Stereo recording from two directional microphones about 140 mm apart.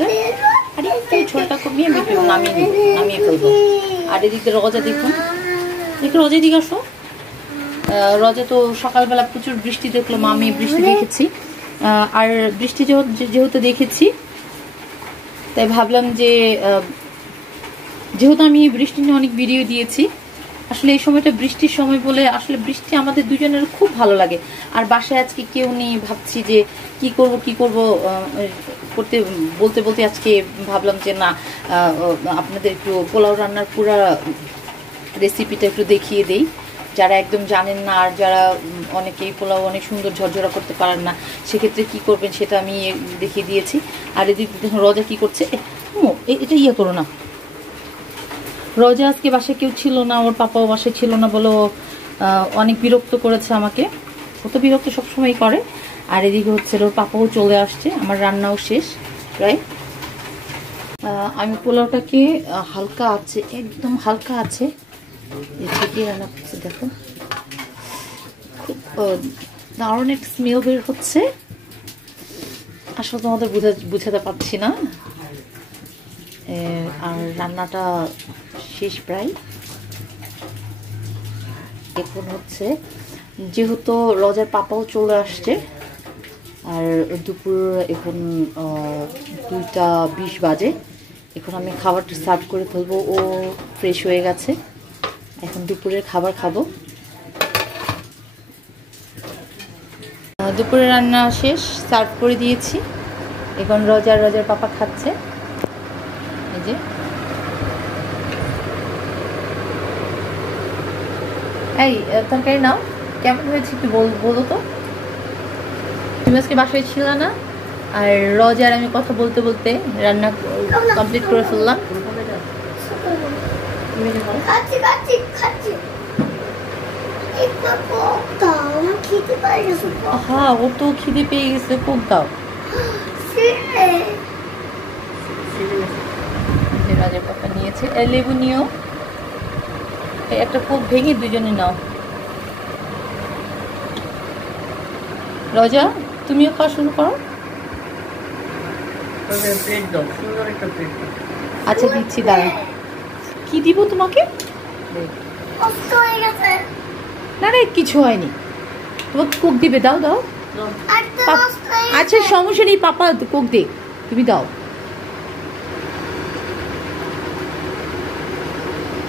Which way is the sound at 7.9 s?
5° left (ahead or behind).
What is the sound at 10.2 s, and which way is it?
Speech, 15° left (ahead or behind).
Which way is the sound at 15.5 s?
15° left (ahead or behind).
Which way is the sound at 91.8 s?
Centre (ahead or behind).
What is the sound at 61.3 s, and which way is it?
Speech, 10° left (ahead or behind).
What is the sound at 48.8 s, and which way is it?
Speech, 10° right (ahead or behind).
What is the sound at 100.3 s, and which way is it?
Speech, centre (ahead or behind).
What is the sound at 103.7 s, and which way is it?
Speech, 10° left (ahead or behind).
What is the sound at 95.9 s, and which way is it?
Speech, centre (ahead or behind).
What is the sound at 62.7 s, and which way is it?
Speech, 5° left (ahead or behind).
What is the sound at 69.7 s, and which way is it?
Speech, centre (ahead or behind).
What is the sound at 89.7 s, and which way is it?
Speech, centre (ahead or behind).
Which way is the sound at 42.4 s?
Centre (ahead or behind).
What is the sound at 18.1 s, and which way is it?
Speech, 10° left (ahead or behind).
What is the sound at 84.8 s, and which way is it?
Speech, 5° left (ahead or behind).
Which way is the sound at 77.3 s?
5° left (ahead or behind).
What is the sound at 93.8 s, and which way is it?
Speech, centre (ahead or behind).